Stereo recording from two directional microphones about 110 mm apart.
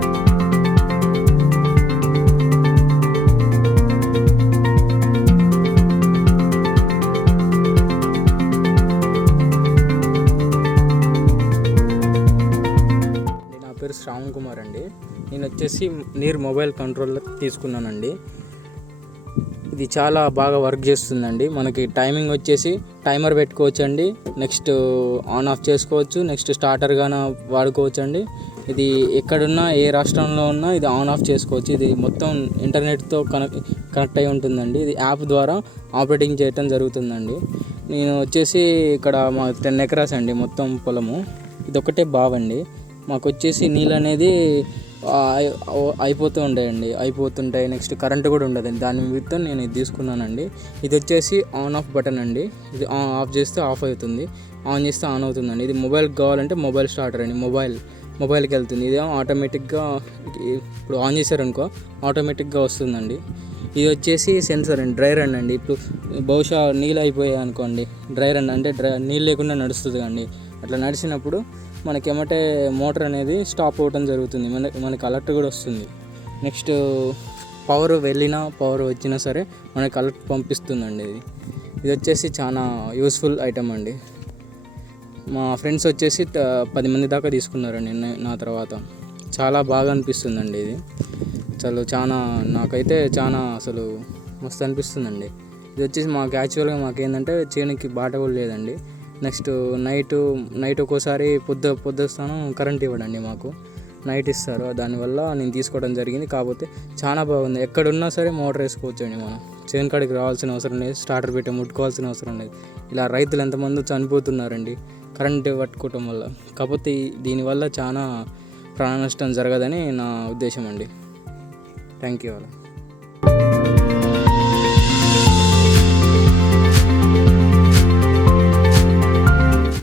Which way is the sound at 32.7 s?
50° right (ahead or behind).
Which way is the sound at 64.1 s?
30° right (ahead or behind).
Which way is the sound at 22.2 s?
40° right (ahead or behind).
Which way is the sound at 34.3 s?
60° right (ahead or behind).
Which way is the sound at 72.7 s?
55° right (ahead or behind).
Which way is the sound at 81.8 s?
30° right (ahead or behind).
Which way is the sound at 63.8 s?
50° right (ahead or behind).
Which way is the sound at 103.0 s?
40° right (ahead or behind).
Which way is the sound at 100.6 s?
35° right (ahead or behind).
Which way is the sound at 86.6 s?
40° right (ahead or behind).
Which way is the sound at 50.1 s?
50° right (ahead or behind).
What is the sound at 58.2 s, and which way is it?
Speech, 35° right (ahead or behind).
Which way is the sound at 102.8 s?
30° right (ahead or behind).